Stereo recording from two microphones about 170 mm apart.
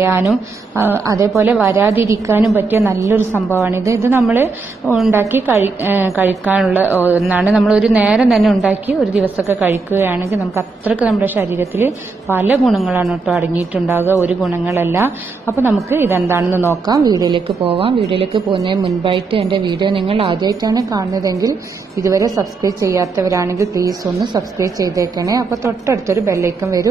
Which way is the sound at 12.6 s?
Centre (ahead or behind).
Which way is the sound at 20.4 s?
20° right (ahead or behind).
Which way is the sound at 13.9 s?
15° right (ahead or behind).